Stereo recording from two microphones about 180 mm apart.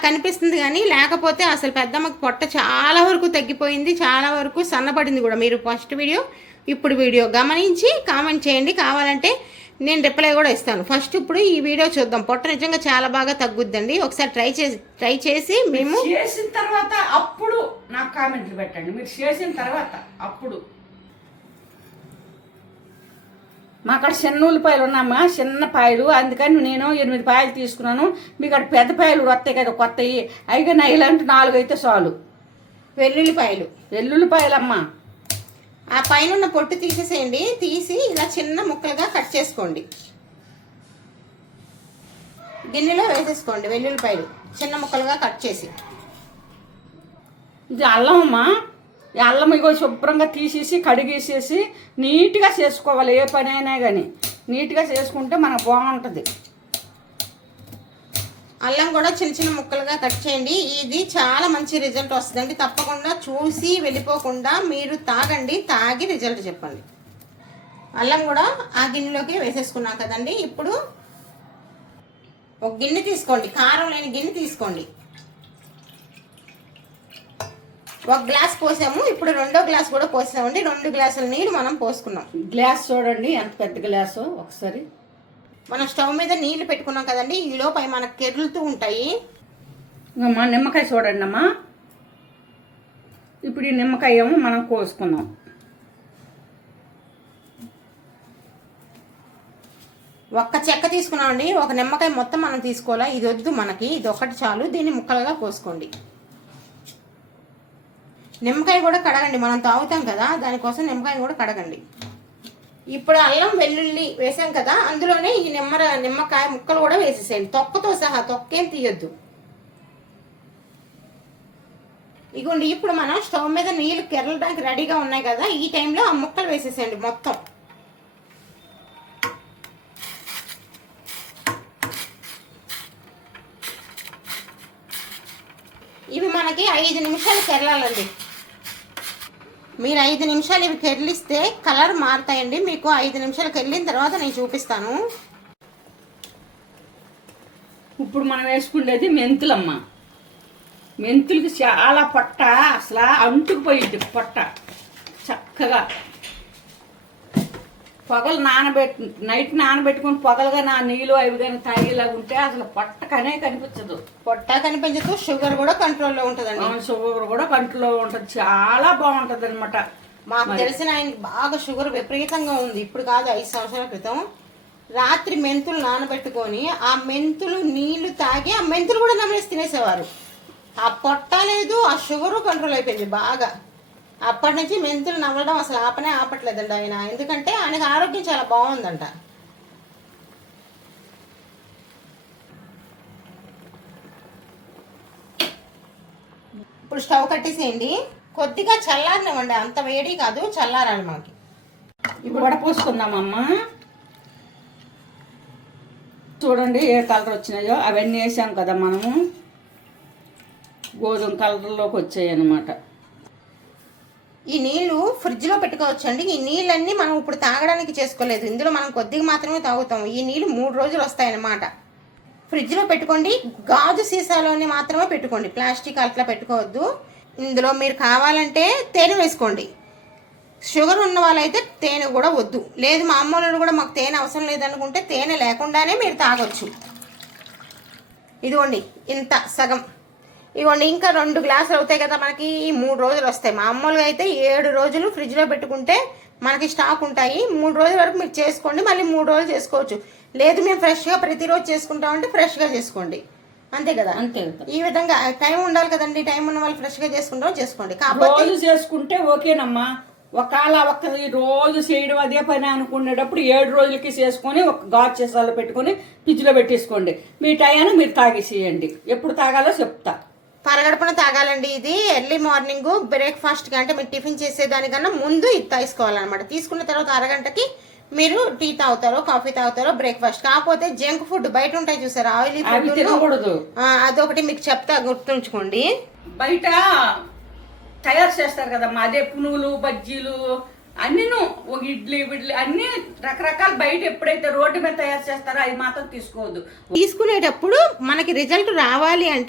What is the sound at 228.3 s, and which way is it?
A woman's voice, 10° left (ahead or behind).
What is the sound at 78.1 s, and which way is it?
A woman's voice, 25° right (ahead or behind).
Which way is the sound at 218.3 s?
20° right (ahead or behind).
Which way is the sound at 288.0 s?
Centre (ahead or behind).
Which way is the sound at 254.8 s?
20° right (ahead or behind).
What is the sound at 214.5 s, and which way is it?
A woman's voice, 20° right (ahead or behind).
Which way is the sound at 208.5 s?
20° right (ahead or behind).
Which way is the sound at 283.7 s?
30° right (ahead or behind).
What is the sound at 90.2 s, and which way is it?
A woman's voice, 10° right (ahead or behind).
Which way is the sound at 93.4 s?
15° right (ahead or behind).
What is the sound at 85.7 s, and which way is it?
A woman's voice, 20° right (ahead or behind).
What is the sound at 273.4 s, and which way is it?
A woman's voice, 20° right (ahead or behind).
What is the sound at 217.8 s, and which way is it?
A woman's voice, centre (ahead or behind).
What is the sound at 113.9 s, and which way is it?
A woman's voice, 25° right (ahead or behind).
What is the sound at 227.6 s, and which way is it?
Speech, 10° right (ahead or behind).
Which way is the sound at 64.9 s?
25° right (ahead or behind).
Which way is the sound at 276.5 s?
25° right (ahead or behind).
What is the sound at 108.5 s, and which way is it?
A woman's voice, 25° right (ahead or behind).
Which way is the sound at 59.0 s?
Centre (ahead or behind).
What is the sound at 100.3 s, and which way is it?
A woman's voice, 25° right (ahead or behind).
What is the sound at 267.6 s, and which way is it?
A woman's voice, 30° right (ahead or behind).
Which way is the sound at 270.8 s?
20° right (ahead or behind).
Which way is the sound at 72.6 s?
30° right (ahead or behind).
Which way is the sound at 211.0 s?
25° right (ahead or behind).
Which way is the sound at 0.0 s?
Centre (ahead or behind).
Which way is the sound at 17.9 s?
Centre (ahead or behind).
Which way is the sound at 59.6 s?
25° right (ahead or behind).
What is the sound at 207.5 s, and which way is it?
A woman's voice, 20° right (ahead or behind).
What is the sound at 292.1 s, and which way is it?
A woman's voice, 5° right (ahead or behind).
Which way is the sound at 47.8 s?
30° right (ahead or behind).